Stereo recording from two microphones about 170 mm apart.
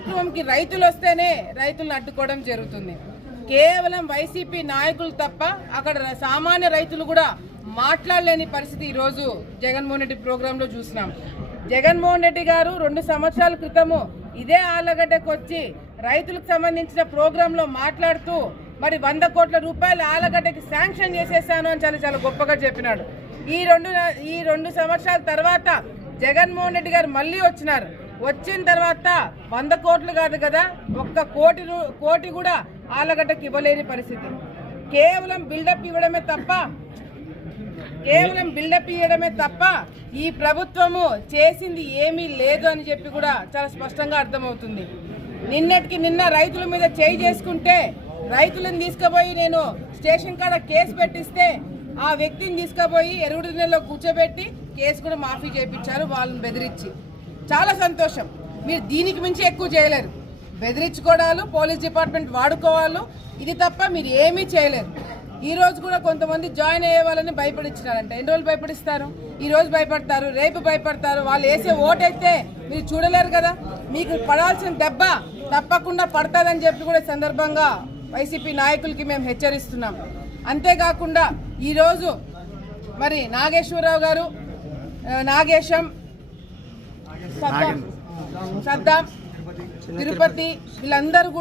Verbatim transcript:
కార్యక్రమంకి రైతులు వస్తేనే రైతులను అడ్డుకోవడం జరుగుతుంది. కేవలం వైసీపీ నాయకులు తప్ప అక్కడ సామాన్య రైతులు కూడా మాట్లాడలేని పరిస్థితి ఈరోజు జగన్మోహన్ రెడ్డి ప్రోగ్రాంలో చూసినాం. జగన్మోహన్ రెడ్డి గారు రెండు సంవత్సరాల క్రితము ఇదే ఆలగడ్డకు వచ్చి రైతులకు సంబంధించిన ప్రోగ్రాంలో మాట్లాడుతూ మరి వంద కోట్ల రూపాయలు ఆలగడ్డకి శాంక్షన్ చేసేసాను అని చాలా చాలా గొప్పగా చెప్పినాడు. ఈ రెండు ఈ రెండు సంవత్సరాల తర్వాత జగన్మోహన్ రెడ్డి గారు మళ్ళీ వచ్చినారు. వచ్చిన తర్వాత వంద కోట్లు కాదు కదా, ఒక్క కోటి కోటి కూడా ఆలగడ్డకి ఇవ్వలేని పరిస్థితి. కేవలం బిల్డప్ ఇవ్వడమే తప్ప కేవలం బిల్డప్ ఇవ్వడమే తప్ప ఈ ప్రభుత్వము చేసింది ఏమీ లేదు అని చెప్పి కూడా చాలా స్పష్టంగా అర్థమవుతుంది. నిన్నటికి నిన్న రైతుల మీద చేయి చేసుకుంటే రైతులను తీసుకుపోయి నేను స్టేషన్ కాడ కేసు పెట్టిస్తే ఆ వ్యక్తిని తీసుకుపోయి ఎరుగుడు నెలలో కూర్చోబెట్టి కేసు కూడా మాఫీ చేయించారు వాళ్ళని బెదిరించి. చాలా సంతోషం. మీరు దీనికి మించి ఎక్కువ చేయలేరు. బెదిరించుకోవడాలు, పోలీస్ డిపార్ట్మెంట్ వాడుకోవాలి, ఇది తప్ప మీరు ఏమీ చేయలేరు. ఈ రోజు కూడా కొంతమంది జాయిన్ అయ్యే వాళ్ళని భయపడించినారంట. ఎన్ని రోజులు భయపడిస్తారు? ఈ రోజు భయపడతారు, రేపు భయపడతారు. వాళ్ళు వేసే ఓటైతే మీరు చూడలేరు కదా. మీకు పడాల్సిన దెబ్బ తప్పకుండా పడతాదని చెప్పి కూడా సందర్భంగా వైసీపీ నాయకులకి మేము హెచ్చరిస్తున్నాం. అంతేకాకుండా ఈరోజు మరి నాగేశ్వరరావు గారు, నాగేశం, సద్దాం, తిరుపతి వీళ్ళందరూ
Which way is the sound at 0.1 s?
35° left (ahead or behind).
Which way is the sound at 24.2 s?
40° left (ahead or behind).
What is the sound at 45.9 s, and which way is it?
Speech, 35° left (ahead or behind).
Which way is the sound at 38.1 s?
40° left (ahead or behind).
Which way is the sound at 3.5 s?
30° left (ahead or behind).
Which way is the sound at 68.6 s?
30° left (ahead or behind).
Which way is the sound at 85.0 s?
25° left (ahead or behind).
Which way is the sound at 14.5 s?
40° left (ahead or behind).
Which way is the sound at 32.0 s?
40° left (ahead or behind).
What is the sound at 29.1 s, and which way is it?
A woman's voice, 40° left (ahead or behind).